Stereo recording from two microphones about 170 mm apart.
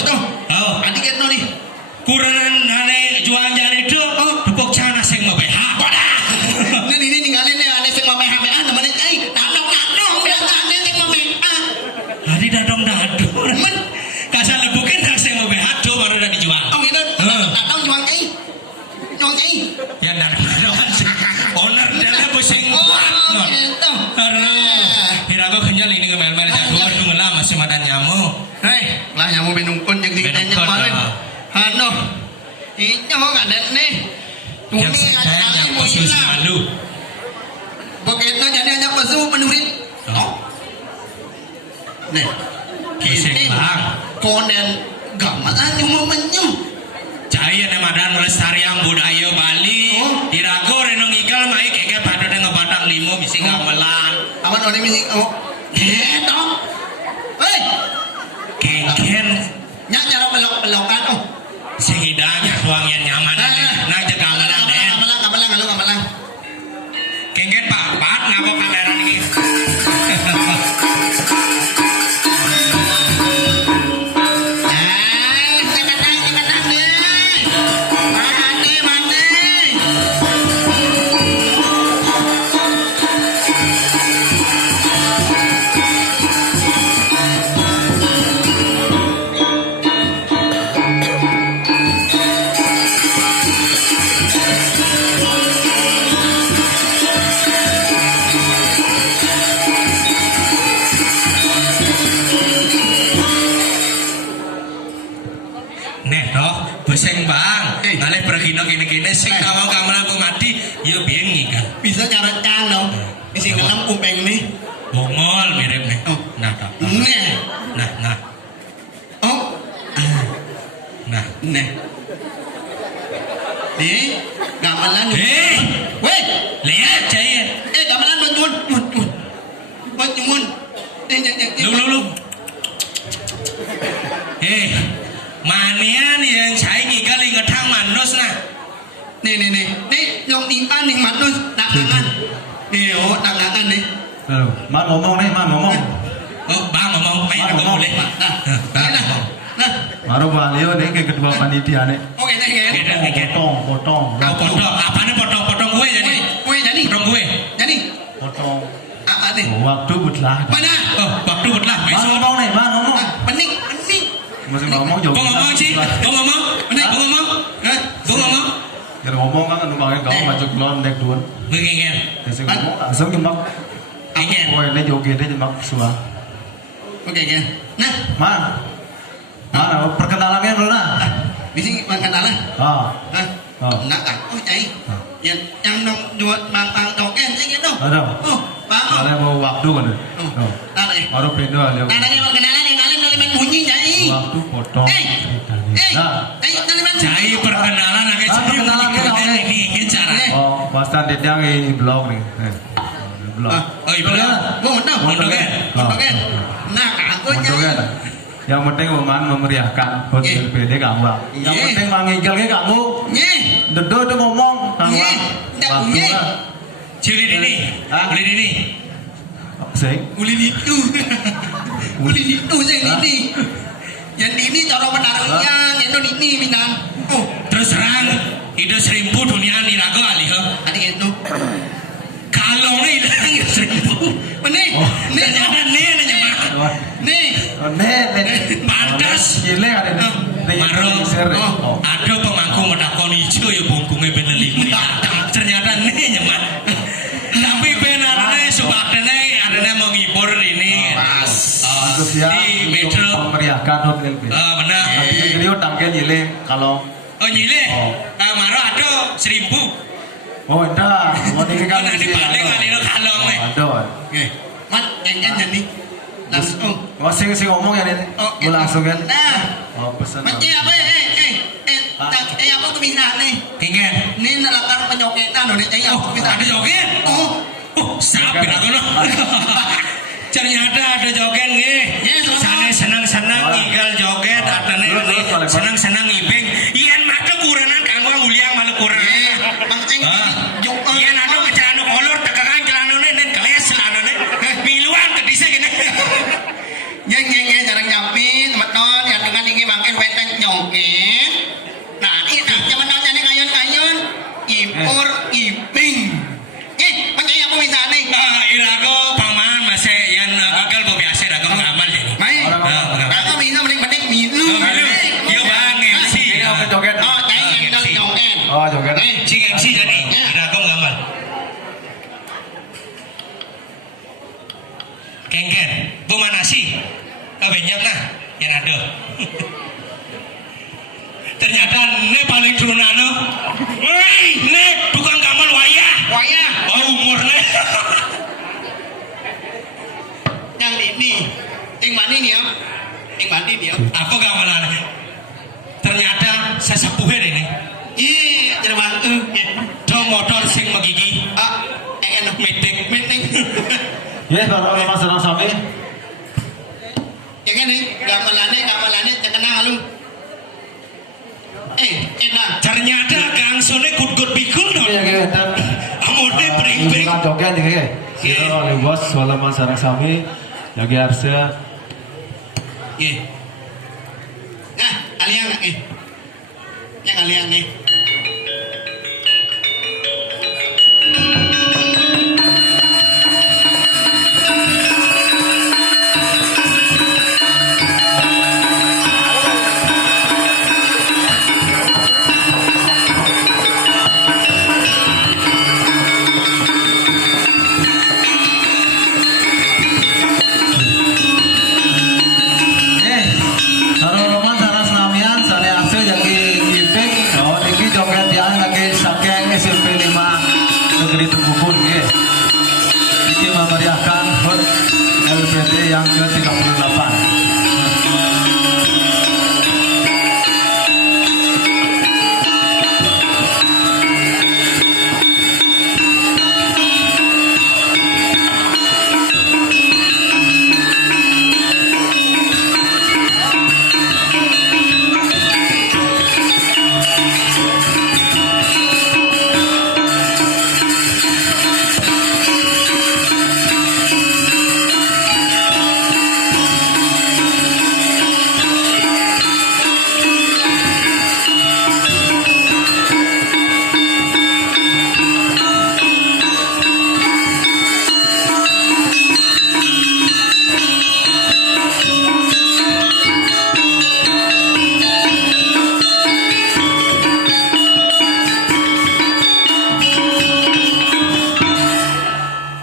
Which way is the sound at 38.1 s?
65° left (ahead or behind).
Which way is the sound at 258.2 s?
65° left (ahead or behind).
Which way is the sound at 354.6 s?
45° left (ahead or behind).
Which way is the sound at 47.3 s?
60° left (ahead or behind).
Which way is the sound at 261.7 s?
65° left (ahead or behind).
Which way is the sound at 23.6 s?
25° left (ahead or behind).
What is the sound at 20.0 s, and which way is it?
Chuckle, 20° left (ahead or behind).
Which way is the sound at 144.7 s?
65° left (ahead or behind).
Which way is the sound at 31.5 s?
10° left (ahead or behind).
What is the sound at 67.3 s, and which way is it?
Music, 90° left.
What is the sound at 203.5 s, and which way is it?
A man's voice, 65° left (ahead or behind).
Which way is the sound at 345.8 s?
55° left (ahead or behind).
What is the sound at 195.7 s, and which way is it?
A man's voice, 65° left (ahead or behind).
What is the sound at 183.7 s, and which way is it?
A man's voice, 65° left (ahead or behind).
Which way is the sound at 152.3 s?
60° left (ahead or behind).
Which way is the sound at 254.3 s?
65° left (ahead or behind).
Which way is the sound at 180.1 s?
65° left (ahead or behind).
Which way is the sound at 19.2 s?
25° left (ahead or behind).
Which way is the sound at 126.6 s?
55° left (ahead or behind).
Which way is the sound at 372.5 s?
50° left (ahead or behind).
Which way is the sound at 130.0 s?
60° left (ahead or behind).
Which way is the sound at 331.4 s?
55° left (ahead or behind).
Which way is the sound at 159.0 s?
60° left (ahead or behind).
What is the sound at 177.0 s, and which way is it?
A man's voice, 65° left (ahead or behind).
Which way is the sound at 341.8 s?
50° left (ahead or behind).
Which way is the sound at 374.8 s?
50° left (ahead or behind).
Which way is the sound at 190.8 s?
65° left (ahead or behind).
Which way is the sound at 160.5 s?
60° left (ahead or behind).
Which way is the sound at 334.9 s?
50° left (ahead or behind).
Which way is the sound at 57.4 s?
65° left (ahead or behind).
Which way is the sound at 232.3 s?
65° left (ahead or behind).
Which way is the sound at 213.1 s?
65° left (ahead or behind).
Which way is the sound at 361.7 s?
50° left (ahead or behind).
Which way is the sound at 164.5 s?
65° left (ahead or behind).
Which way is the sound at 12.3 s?
50° left (ahead or behind).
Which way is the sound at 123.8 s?
60° left (ahead or behind).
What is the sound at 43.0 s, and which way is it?
Speech, 60° left (ahead or behind).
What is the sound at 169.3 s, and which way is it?
A man's voice, 65° left (ahead or behind).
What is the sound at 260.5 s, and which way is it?
A man's voice, 60° left (ahead or behind).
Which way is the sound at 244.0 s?
60° left (ahead or behind).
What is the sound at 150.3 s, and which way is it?
A man's voice, 65° left (ahead or behind).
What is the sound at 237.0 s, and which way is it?
A man's voice, 65° left (ahead or behind).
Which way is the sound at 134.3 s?
65° left (ahead or behind).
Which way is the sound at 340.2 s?
50° left (ahead or behind).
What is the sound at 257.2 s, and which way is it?
A man's voice, 65° left (ahead or behind).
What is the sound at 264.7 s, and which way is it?
A man's voice, 65° left (ahead or behind).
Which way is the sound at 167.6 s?
65° left (ahead or behind).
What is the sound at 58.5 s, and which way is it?
Music, 60° left (ahead or behind).